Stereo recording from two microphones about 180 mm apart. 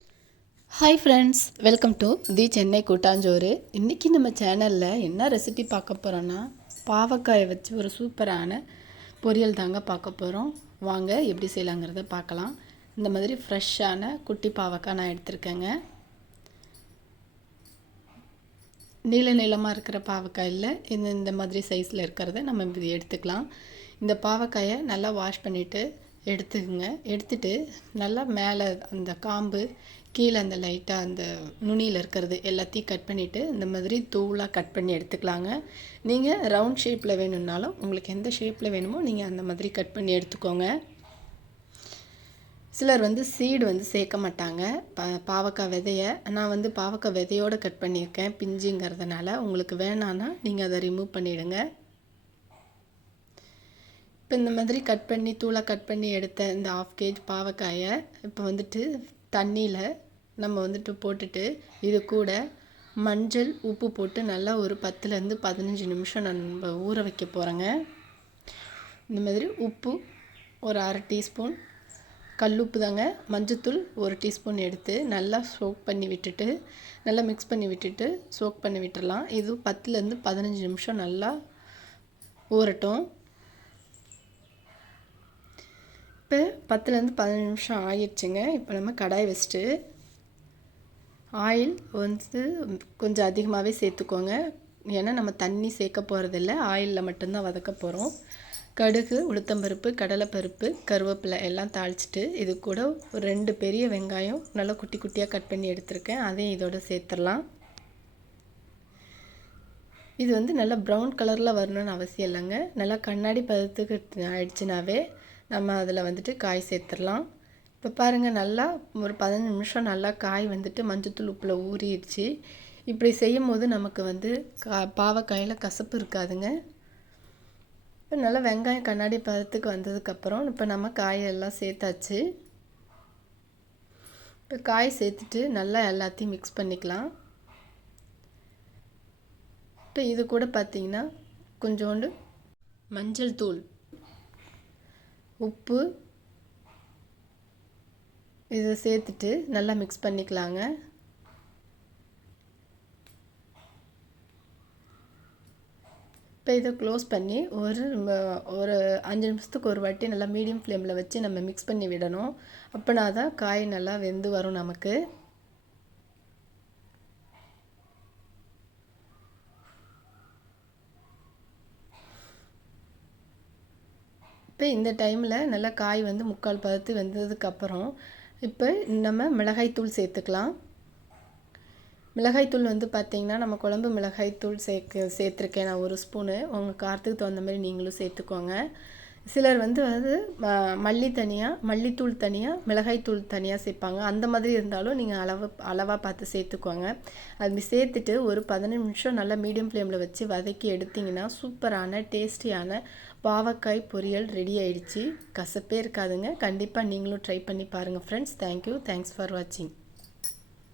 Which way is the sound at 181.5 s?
20° right (ahead or behind).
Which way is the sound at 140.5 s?
15° right (ahead or behind).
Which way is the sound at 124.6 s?
35° right (ahead or behind).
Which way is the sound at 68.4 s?
20° right (ahead or behind).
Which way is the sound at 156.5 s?
15° right (ahead or behind).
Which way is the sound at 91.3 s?
10° right (ahead or behind).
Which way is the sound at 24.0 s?
20° right (ahead or behind).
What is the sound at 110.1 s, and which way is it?
A woman's voice, 10° right (ahead or behind).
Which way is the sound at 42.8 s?
15° right (ahead or behind).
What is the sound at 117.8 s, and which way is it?
A woman's voice, 15° right (ahead or behind).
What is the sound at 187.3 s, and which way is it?
A woman's voice, 15° right (ahead or behind).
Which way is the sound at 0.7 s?
50° right (ahead or behind).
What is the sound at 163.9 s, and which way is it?
A woman's voice, 15° right (ahead or behind).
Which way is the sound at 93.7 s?
15° right (ahead or behind).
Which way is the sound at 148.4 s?
15° right (ahead or behind).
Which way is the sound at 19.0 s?
20° right (ahead or behind).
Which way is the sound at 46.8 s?
15° right (ahead or behind).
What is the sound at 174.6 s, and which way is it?
A woman's voice, 15° right (ahead or behind).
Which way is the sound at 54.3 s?
20° right (ahead or behind).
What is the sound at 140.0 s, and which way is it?
A woman's voice, 15° right (ahead or behind).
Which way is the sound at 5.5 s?
45° right (ahead or behind).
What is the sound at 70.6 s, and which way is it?
Speech, 20° right (ahead or behind).